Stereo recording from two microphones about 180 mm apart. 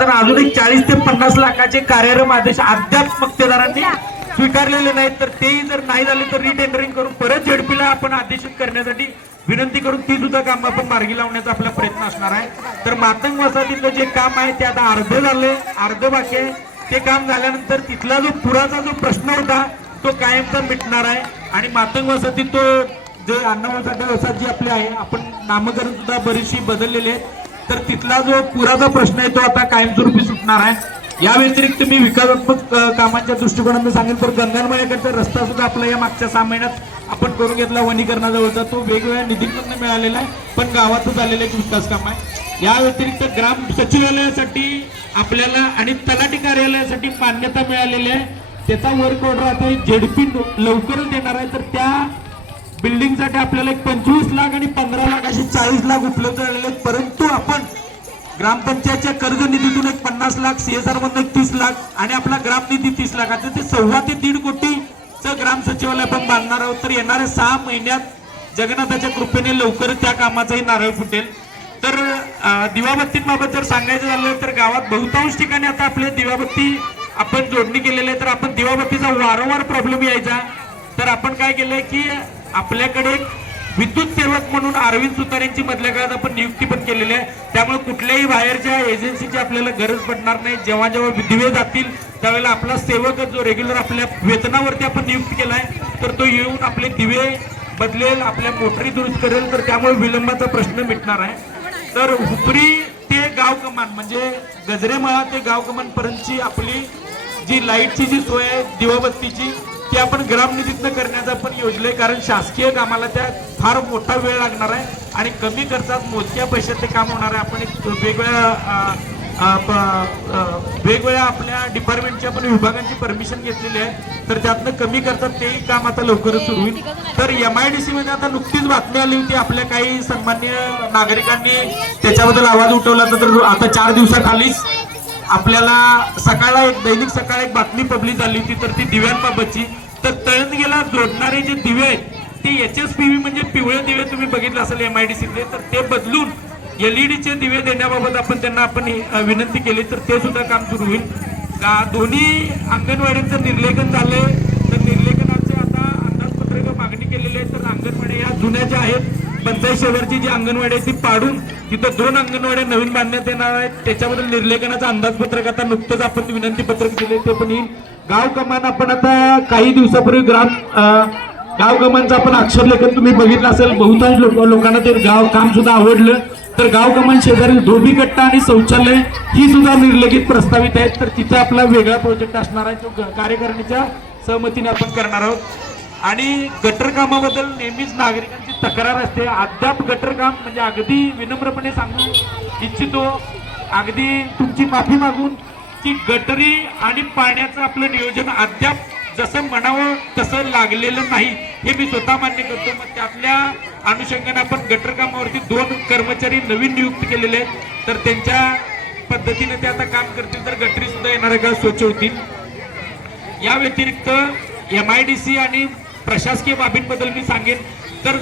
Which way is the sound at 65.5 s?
10° left (ahead or behind).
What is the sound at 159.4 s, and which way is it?
Speech, 15° left (ahead or behind).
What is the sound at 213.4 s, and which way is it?
A man's voice, 5° left (ahead or behind).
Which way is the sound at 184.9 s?
5° left (ahead or behind).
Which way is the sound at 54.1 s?
35° left (ahead or behind).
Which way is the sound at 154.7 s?
15° left (ahead or behind).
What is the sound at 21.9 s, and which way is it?
A man's voice, 10° left (ahead or behind).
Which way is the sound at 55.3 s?
15° left (ahead or behind).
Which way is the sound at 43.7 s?
40° left (ahead or behind).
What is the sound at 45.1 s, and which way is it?
A man's voice, 60° left (ahead or behind).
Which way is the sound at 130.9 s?
20° left (ahead or behind).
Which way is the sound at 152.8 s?
10° left (ahead or behind).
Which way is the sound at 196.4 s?
10° left (ahead or behind).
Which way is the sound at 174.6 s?
20° left (ahead or behind).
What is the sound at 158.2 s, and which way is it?
Vehicle, 15° left (ahead or behind).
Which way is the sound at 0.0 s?
15° left (ahead or behind).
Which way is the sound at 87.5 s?
10° left (ahead or behind).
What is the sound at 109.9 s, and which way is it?
A man's voice, 15° left (ahead or behind).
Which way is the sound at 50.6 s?
15° left (ahead or behind).